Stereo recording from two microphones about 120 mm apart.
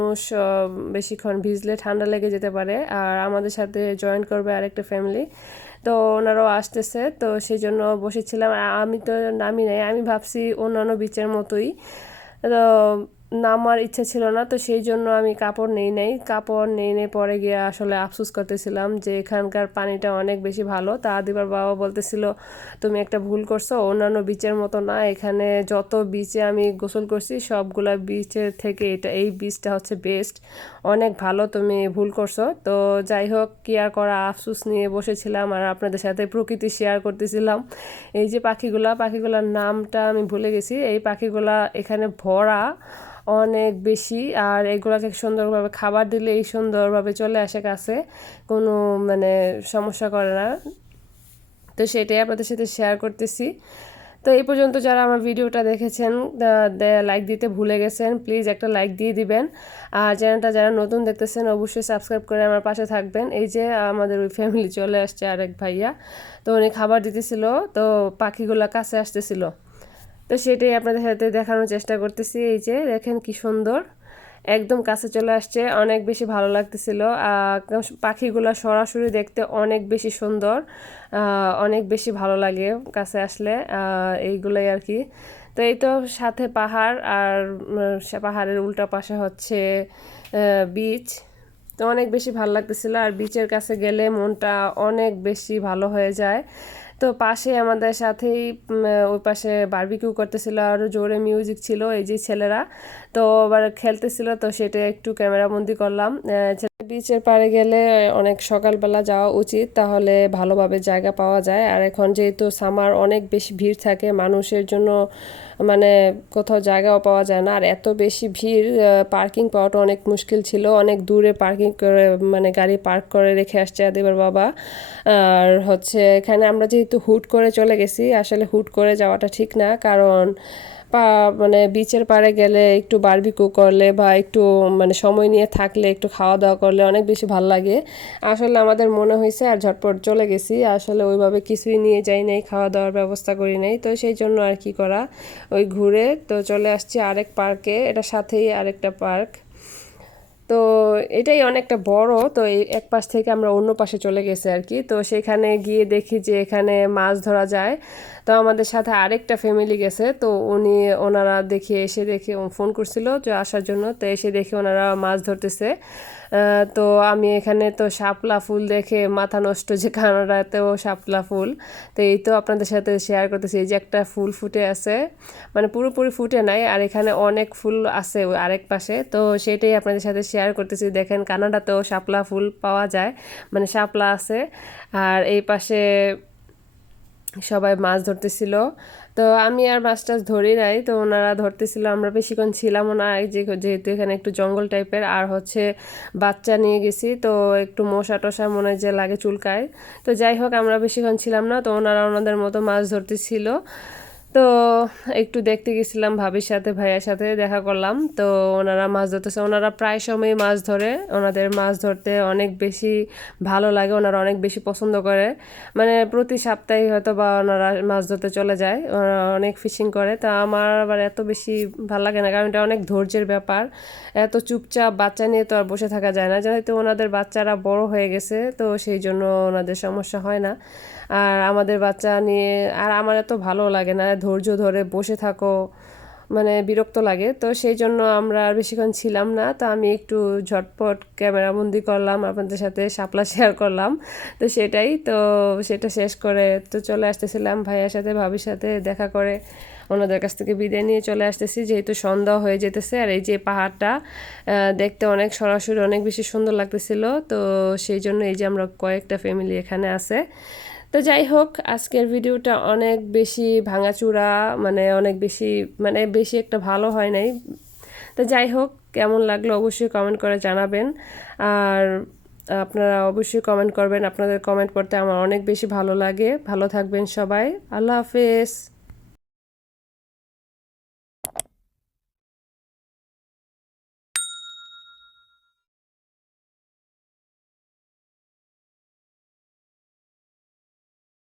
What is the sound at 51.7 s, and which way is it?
Speech, 30° left (ahead or behind).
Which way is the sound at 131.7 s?
90° left.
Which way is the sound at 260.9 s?
35° left (ahead or behind).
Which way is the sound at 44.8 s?
20° left (ahead or behind).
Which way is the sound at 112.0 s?
45° left (ahead or behind).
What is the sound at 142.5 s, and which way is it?
A woman's voice, 20° left (ahead or behind).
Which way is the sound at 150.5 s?
20° left (ahead or behind).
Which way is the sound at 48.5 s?
20° left (ahead or behind).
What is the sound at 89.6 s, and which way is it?
Speech, 30° left (ahead or behind).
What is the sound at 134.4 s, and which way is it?
Speech, 55° left (ahead or behind).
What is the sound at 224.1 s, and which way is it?
Speech, 35° left (ahead or behind).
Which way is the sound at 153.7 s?
40° left (ahead or behind).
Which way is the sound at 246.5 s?
30° left (ahead or behind).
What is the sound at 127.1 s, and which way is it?
Speech, 65° left (ahead or behind).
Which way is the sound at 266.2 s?
35° left (ahead or behind).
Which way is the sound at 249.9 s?
Centre (ahead or behind).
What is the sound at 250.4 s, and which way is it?
Speech, 15° left (ahead or behind).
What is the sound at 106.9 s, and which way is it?
Speech, 55° left (ahead or behind).